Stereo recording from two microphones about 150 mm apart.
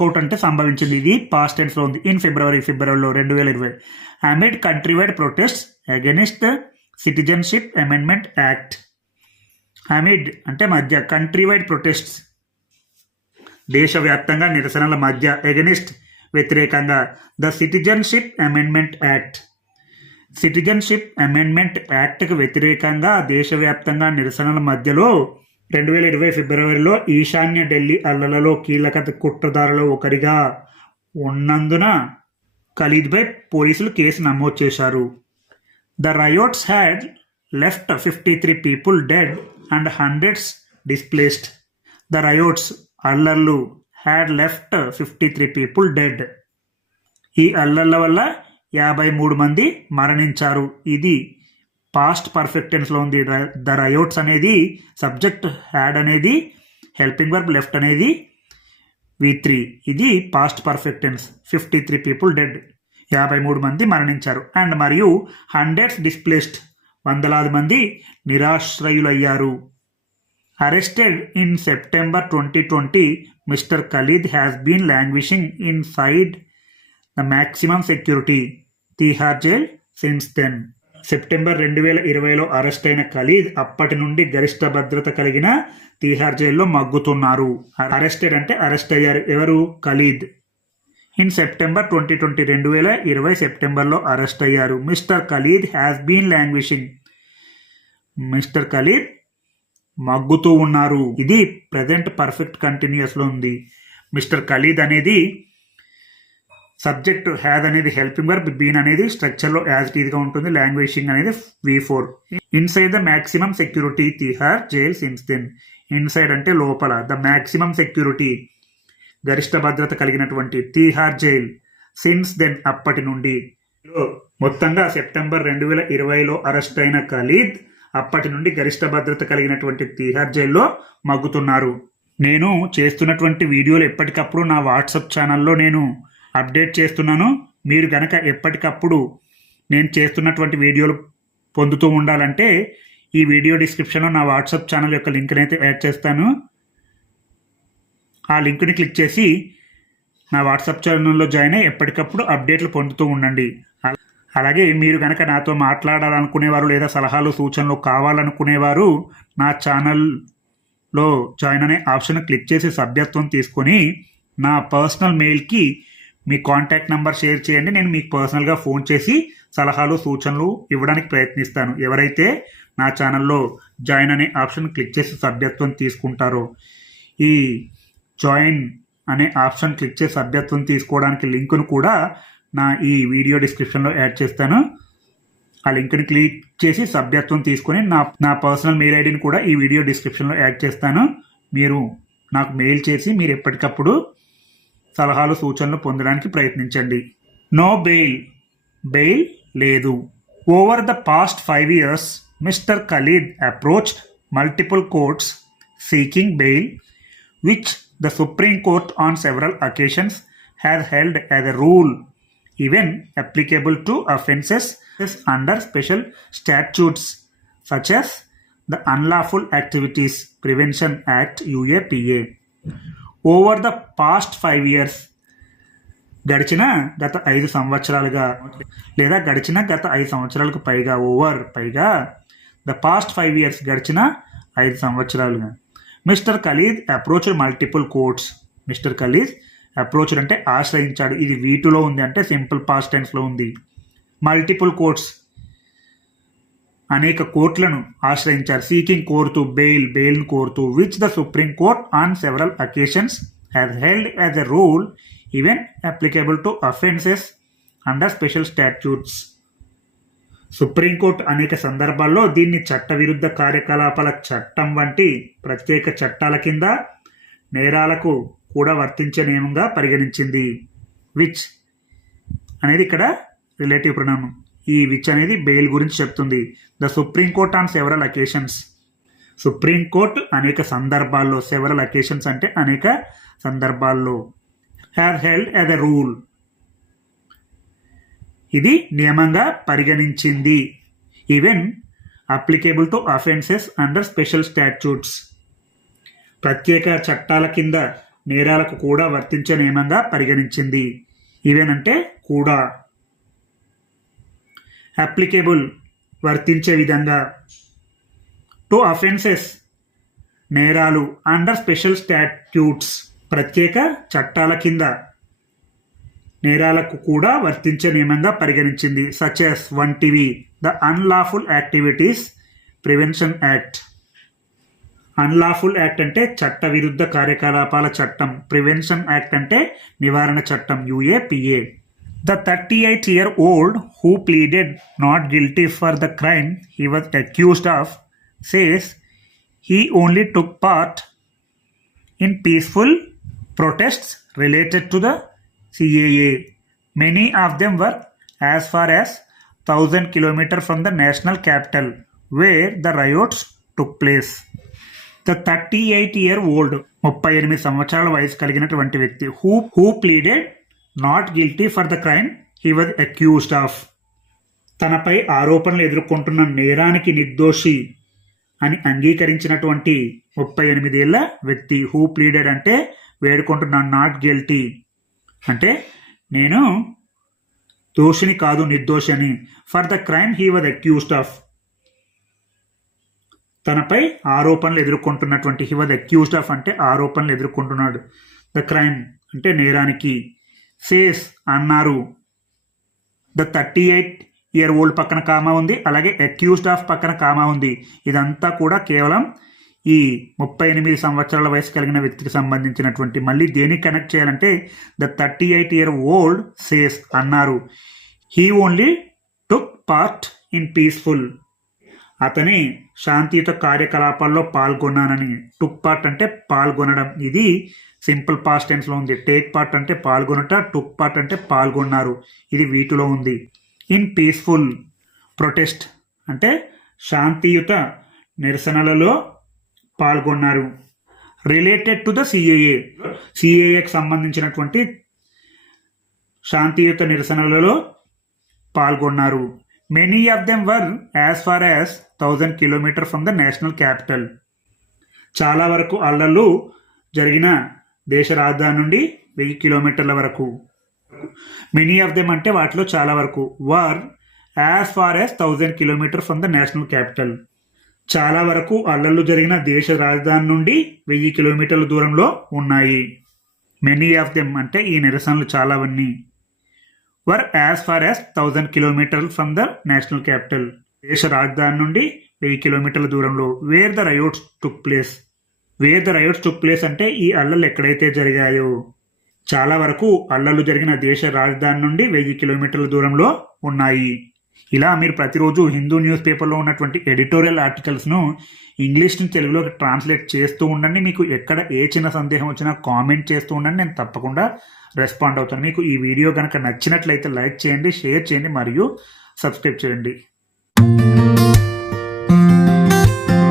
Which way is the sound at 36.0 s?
35° right (ahead or behind).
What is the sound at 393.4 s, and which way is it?
Speech, 30° right (ahead or behind).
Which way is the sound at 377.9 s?
45° right (ahead or behind).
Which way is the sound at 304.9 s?
30° right (ahead or behind).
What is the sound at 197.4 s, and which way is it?
Speech, 40° right (ahead or behind).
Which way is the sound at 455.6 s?
35° right (ahead or behind).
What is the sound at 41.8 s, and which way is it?
Speech, 35° right (ahead or behind).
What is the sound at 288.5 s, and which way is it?
Speech, 30° right (ahead or behind).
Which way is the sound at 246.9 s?
30° right (ahead or behind).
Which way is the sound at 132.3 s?
40° right (ahead or behind).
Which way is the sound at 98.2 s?
35° right (ahead or behind).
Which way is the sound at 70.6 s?
30° right (ahead or behind).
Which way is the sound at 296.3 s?
40° right (ahead or behind).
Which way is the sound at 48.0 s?
35° right (ahead or behind).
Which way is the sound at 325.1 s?
35° right (ahead or behind).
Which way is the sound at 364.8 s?
45° right (ahead or behind).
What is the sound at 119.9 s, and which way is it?
Speech, 25° right (ahead or behind).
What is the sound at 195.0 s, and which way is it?
Speech, 30° right (ahead or behind).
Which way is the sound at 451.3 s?
30° right (ahead or behind).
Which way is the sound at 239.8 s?
35° right (ahead or behind).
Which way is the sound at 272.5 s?
30° right (ahead or behind).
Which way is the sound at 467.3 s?
25° right (ahead or behind).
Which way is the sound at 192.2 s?
30° right (ahead or behind).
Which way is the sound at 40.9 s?
50° right (ahead or behind).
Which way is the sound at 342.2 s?
25° right (ahead or behind).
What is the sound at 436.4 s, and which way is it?
Speech, 35° right (ahead or behind).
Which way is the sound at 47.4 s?
35° right (ahead or behind).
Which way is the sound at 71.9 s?
35° right (ahead or behind).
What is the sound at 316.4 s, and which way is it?
Speech, 40° right (ahead or behind).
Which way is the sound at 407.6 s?
30° right (ahead or behind).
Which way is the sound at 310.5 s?
35° right (ahead or behind).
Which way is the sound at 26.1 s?
50° right (ahead or behind).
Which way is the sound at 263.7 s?
40° right (ahead or behind).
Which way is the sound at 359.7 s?
40° right (ahead or behind).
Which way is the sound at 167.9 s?
25° right (ahead or behind).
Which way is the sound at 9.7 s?
30° right (ahead or behind).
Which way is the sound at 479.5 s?
35° right (ahead or behind).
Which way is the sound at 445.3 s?
35° right (ahead or behind).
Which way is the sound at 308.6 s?
35° right (ahead or behind).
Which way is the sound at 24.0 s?
35° right (ahead or behind).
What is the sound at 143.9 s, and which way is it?
Speech, 40° right (ahead or behind).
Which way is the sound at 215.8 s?
30° right (ahead or behind).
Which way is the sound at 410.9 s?
45° right (ahead or behind).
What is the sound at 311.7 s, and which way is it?
Speech, 35° right (ahead or behind).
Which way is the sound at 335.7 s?
30° right (ahead or behind).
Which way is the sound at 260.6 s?
45° right (ahead or behind).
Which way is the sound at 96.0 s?
30° right (ahead or behind).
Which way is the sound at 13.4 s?
20° right (ahead or behind).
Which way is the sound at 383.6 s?
45° right (ahead or behind).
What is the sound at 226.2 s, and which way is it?
Speech, 40° right (ahead or behind).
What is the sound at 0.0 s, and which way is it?
Speech, 35° right (ahead or behind).